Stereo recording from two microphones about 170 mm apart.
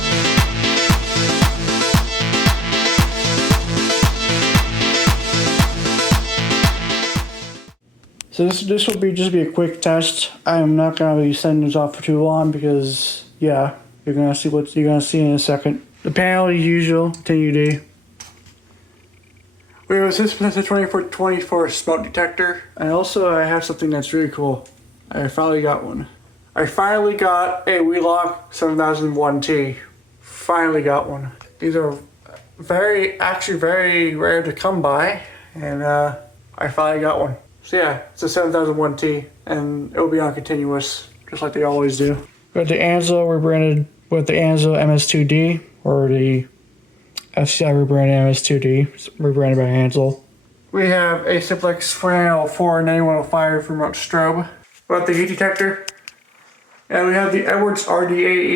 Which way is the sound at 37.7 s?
20° left (ahead or behind).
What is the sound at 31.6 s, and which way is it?
Speech, 20° left (ahead or behind).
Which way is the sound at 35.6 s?
10° left (ahead or behind).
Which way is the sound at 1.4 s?
Centre (ahead or behind).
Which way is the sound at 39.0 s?
20° left (ahead or behind).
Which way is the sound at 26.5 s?
15° left (ahead or behind).